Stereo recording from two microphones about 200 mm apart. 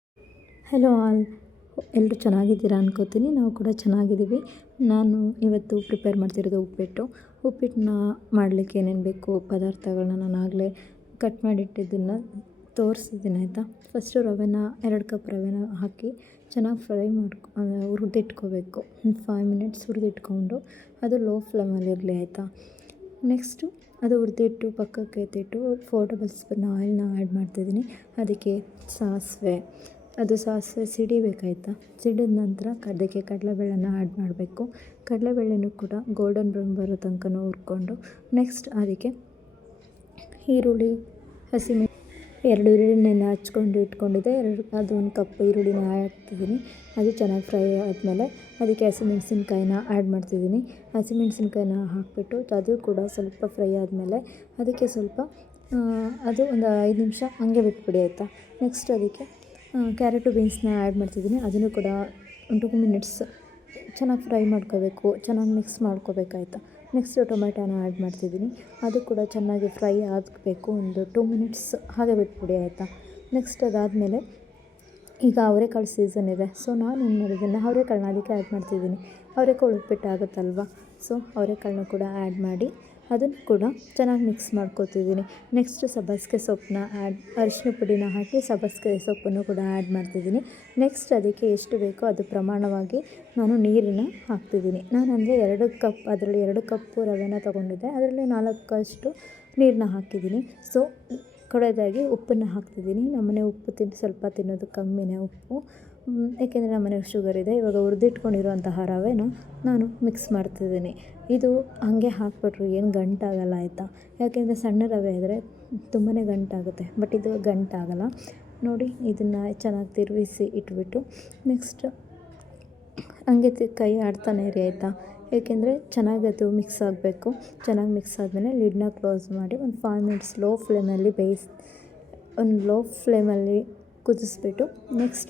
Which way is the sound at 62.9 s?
15° right (ahead or behind).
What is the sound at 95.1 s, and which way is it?
A woman's voice, 10° right (ahead or behind).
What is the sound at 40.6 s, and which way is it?
A woman's voice, 10° left (ahead or behind).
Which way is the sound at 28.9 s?
5° right (ahead or behind).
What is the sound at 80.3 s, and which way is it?
A woman's voice, 5° right (ahead or behind).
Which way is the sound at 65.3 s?
10° right (ahead or behind).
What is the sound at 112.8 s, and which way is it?
A woman's voice, 5° left (ahead or behind).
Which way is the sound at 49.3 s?
10° left (ahead or behind).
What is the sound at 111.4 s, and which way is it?
A woman's voice, 10° right (ahead or behind).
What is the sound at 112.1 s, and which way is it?
A woman's voice, 5° left (ahead or behind).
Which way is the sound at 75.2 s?
10° left (ahead or behind).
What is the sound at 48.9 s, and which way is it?
Speech, 10° right (ahead or behind).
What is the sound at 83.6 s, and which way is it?
A woman's voice, 5° right (ahead or behind).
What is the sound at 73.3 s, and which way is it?
A woman's voice, 10° right (ahead or behind).